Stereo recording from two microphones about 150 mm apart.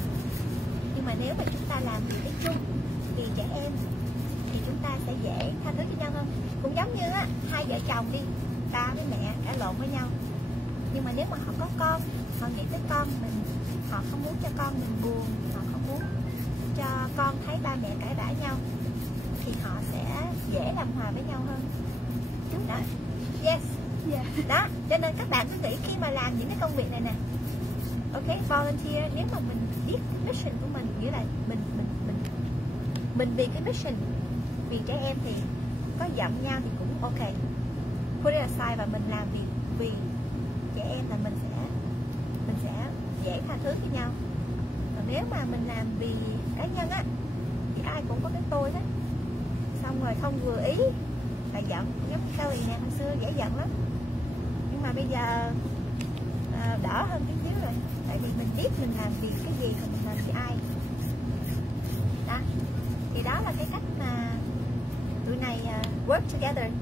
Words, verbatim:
Nhưng mà nếu mà chúng ta làm việc cái chung vì trẻ em thì chúng ta sẽ dễ tha thứ cho nhau hơn. Cũng giống như á, hai vợ chồng đi, ba với mẹ cãi lộn với nhau, nhưng mà nếu mà họ có con, họ nghĩ tới con mình, họ không muốn cho con mình buồn, họ không muốn cho con thấy ba mẹ cãi vã nhau, thì họ sẽ dễ làm hòa với nhau hơn. Đúng đó. Yes. Yeah. Đó, cho nên các bạn cứ nghĩ khi mà làm những cái công việc này nè, ok, volunteer, nếu mà mình biết mission của mình, nghĩa là mình mình mình mình vì cái mission, vì trẻ em thì có giận nhau thì cũng ok, put it aside, và mình làm việc vì trẻ em là mình sẽ mình sẽ dễ tha thứ với nhau. Còn nếu mà mình làm vì cá nhân á thì ai cũng có cái tôi hết, xong rồi không vừa ý là giận. Giống như Kelly nè, hồi xưa dễ giận lắm, nhưng mà bây giờ à, đỡ hơn tí xíu rồi, tại vì mình biết mình làm vì cái gì và mình làm vì ai đó. Thì đó là cái cách mà tụi này uh, work together.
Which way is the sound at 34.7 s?
15° left (ahead or behind).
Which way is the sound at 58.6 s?
20° left (ahead or behind).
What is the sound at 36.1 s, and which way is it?
Speech, 20° left (ahead or behind).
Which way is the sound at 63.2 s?
20° left (ahead or behind).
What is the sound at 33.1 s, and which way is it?
Speech, 20° left (ahead or behind).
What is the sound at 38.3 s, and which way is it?
Speech, 20° left (ahead or behind).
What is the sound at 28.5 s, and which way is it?
Speech, 20° left (ahead or behind).